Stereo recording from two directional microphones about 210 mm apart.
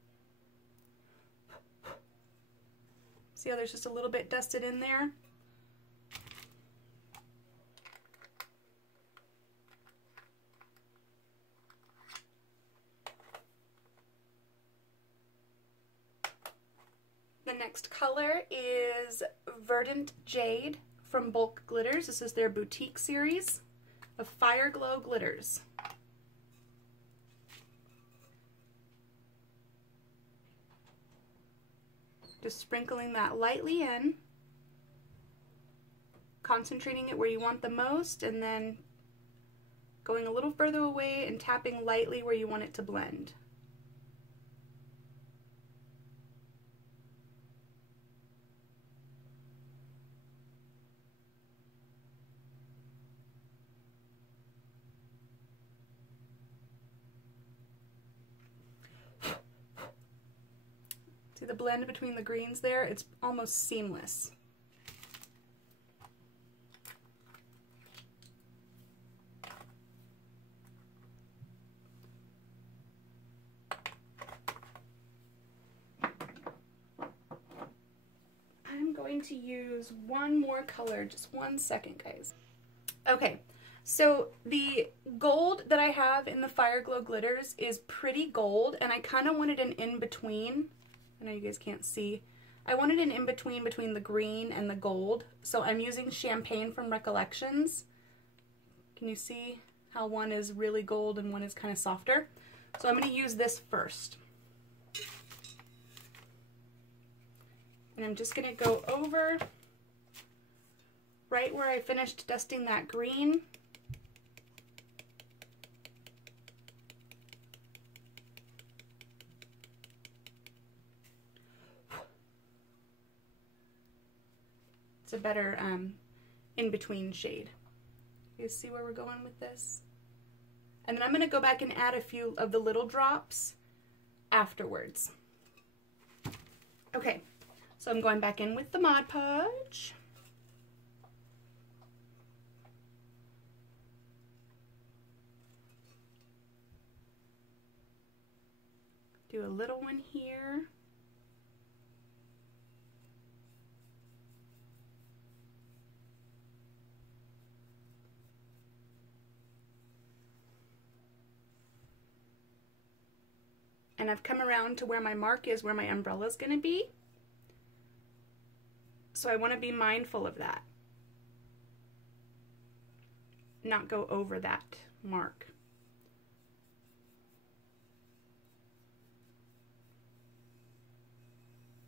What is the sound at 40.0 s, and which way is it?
Speech, 30° left (ahead or behind).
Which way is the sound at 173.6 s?
35° left (ahead or behind).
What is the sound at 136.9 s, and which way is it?
Speech, 35° left (ahead or behind).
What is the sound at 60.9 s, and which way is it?
Speech, 25° left (ahead or behind).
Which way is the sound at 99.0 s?
25° left (ahead or behind).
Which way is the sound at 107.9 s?
30° left (ahead or behind).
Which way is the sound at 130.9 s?
30° left (ahead or behind).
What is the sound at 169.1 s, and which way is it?
Speech, 30° left (ahead or behind).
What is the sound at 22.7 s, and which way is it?
Speech, 30° left (ahead or behind).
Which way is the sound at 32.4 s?
30° left (ahead or behind).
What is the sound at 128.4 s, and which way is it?
Speech, 25° left (ahead or behind).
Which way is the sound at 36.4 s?
30° left (ahead or behind).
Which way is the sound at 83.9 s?
35° left (ahead or behind).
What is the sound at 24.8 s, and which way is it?
Speech, 30° left (ahead or behind).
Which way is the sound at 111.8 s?
30° left (ahead or behind).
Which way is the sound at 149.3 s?
30° left (ahead or behind).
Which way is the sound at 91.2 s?
30° left (ahead or behind).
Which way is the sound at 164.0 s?
30° left (ahead or behind).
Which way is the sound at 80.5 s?
30° left (ahead or behind).